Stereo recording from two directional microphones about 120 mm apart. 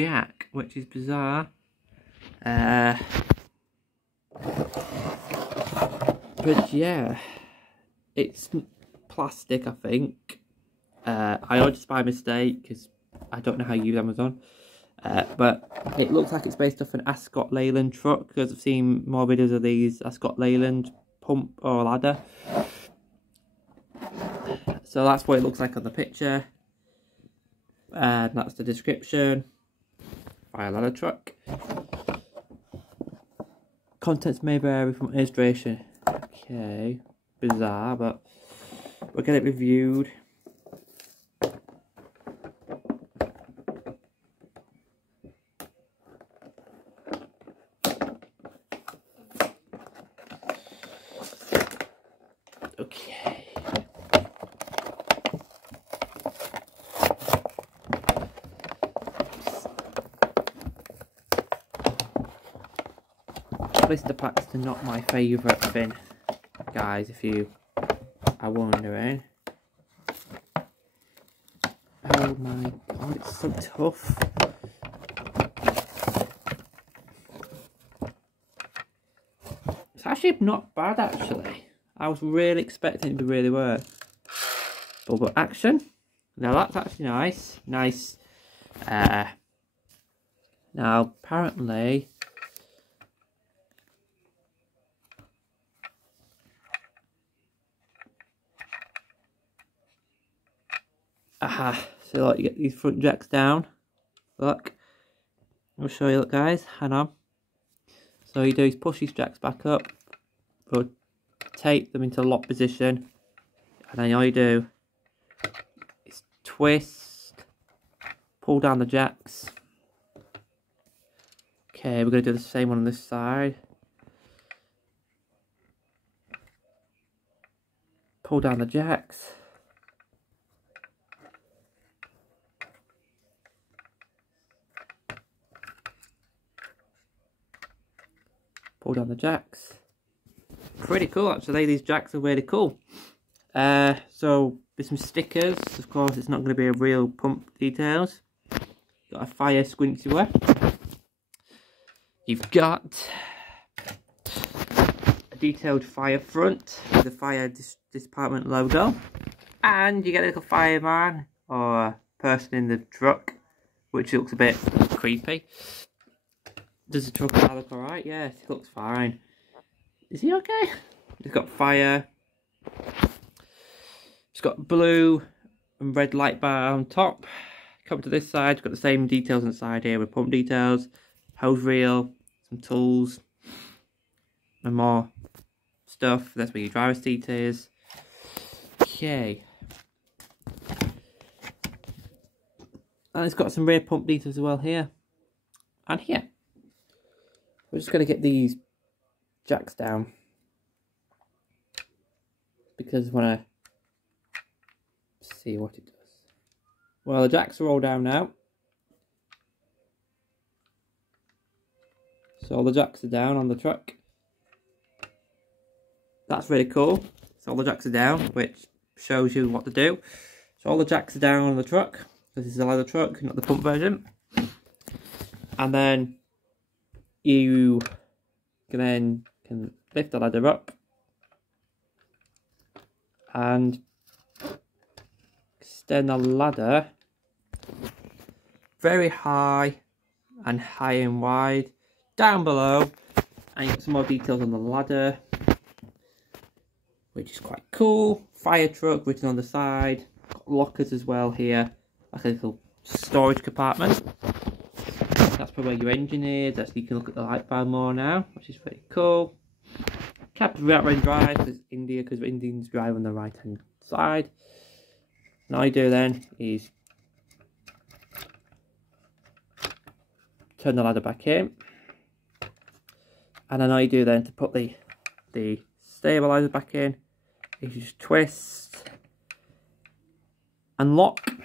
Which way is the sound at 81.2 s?
Centre (ahead or behind).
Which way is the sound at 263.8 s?
20° left (ahead or behind).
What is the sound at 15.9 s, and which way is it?
Speech, 35° right (ahead or behind).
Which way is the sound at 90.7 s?
5° left (ahead or behind).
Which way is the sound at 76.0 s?
5° right (ahead or behind).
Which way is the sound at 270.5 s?
15° left (ahead or behind).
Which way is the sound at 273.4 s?
15° left (ahead or behind).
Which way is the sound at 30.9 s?
Centre (ahead or behind).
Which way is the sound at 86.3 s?
Centre (ahead or behind).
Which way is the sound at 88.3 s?
10° right (ahead or behind).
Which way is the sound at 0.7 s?
55° right (ahead or behind).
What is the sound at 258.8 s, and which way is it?
Speech, 45° right (ahead or behind).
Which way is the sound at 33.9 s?
15° left (ahead or behind).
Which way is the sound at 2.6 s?
45° right (ahead or behind).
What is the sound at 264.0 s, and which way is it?
Speech, 10° left (ahead or behind).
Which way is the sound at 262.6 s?
15° left (ahead or behind).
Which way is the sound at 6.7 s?
5° left (ahead or behind).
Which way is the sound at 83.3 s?
15° left (ahead or behind).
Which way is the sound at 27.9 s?
30° right (ahead or behind).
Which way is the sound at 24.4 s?
Centre (ahead or behind).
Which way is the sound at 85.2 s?
10° left (ahead or behind).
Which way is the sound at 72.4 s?
30° left (ahead or behind).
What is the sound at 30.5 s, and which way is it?
Speech, 15° right (ahead or behind).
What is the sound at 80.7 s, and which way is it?
Speech, 20° right (ahead or behind).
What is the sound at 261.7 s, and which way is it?
Speech, 5° left (ahead or behind).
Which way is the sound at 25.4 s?
25° right (ahead or behind).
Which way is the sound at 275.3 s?
15° left (ahead or behind).